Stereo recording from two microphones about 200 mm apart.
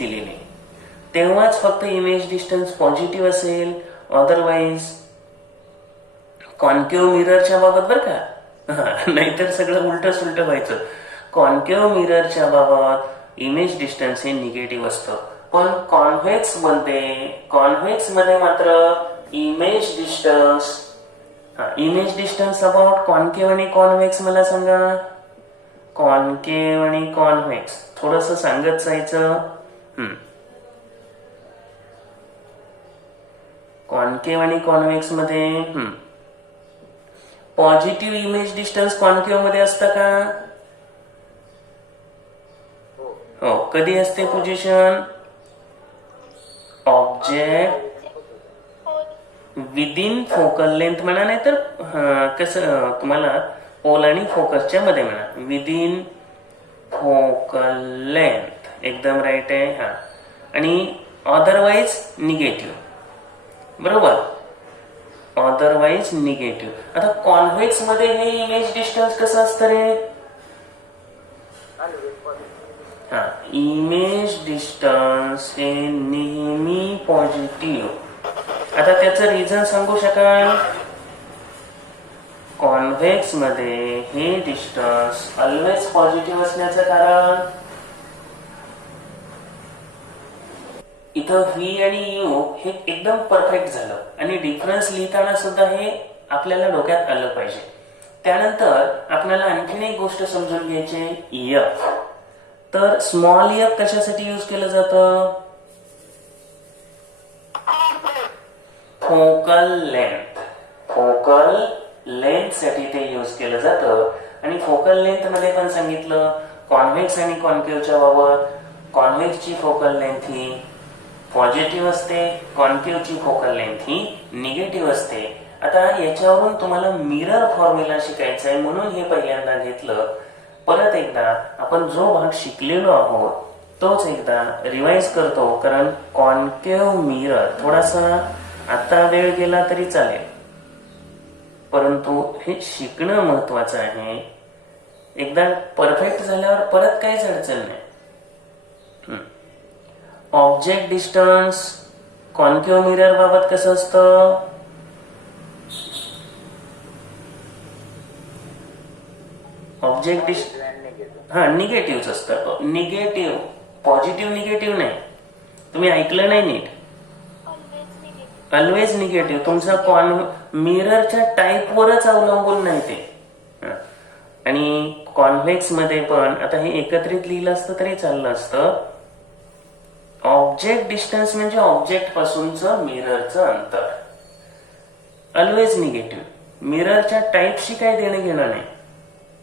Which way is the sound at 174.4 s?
5° right (ahead or behind).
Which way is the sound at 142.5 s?
10° right (ahead or behind).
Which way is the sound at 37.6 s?
15° right (ahead or behind).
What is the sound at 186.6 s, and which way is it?
Speech, 10° right (ahead or behind).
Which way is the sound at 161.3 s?
15° right (ahead or behind).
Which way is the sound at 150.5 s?
20° right (ahead or behind).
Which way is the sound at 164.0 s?
5° right (ahead or behind).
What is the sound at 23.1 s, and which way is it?
Speech, 10° right (ahead or behind).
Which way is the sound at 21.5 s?
10° right (ahead or behind).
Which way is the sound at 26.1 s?
10° right (ahead or behind).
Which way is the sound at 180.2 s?
5° right (ahead or behind).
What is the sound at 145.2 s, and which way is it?
Speech, 10° right (ahead or behind).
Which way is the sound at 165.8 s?
10° right (ahead or behind).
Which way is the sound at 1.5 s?
10° right (ahead or behind).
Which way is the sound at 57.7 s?
Centre (ahead or behind).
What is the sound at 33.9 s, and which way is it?
Speech, 15° right (ahead or behind).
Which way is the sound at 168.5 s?
5° right (ahead or behind).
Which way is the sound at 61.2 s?
Centre (ahead or behind).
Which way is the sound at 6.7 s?
5° right (ahead or behind).